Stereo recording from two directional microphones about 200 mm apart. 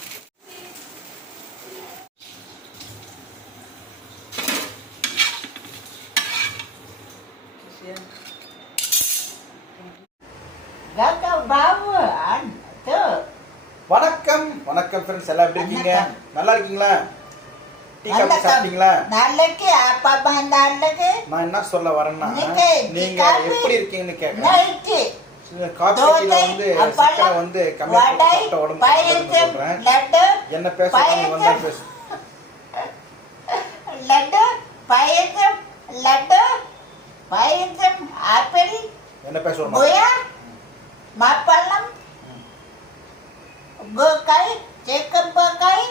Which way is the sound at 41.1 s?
15° left (ahead or behind).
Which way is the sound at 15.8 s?
15° right (ahead or behind).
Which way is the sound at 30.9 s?
15° left (ahead or behind).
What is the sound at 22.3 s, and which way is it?
Speech, 15° left (ahead or behind).